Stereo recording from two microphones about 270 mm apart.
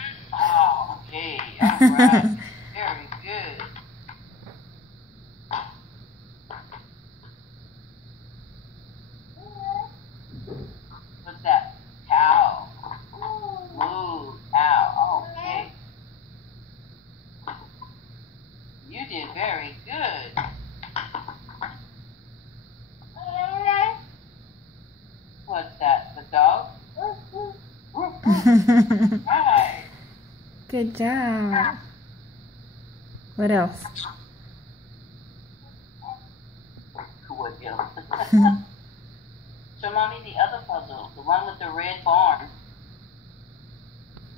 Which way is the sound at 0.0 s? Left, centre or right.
Left.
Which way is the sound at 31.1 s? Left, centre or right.
Right.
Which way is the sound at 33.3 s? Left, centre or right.
Right.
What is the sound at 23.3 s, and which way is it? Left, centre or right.
Child singing, left.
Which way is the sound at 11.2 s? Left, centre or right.
Left.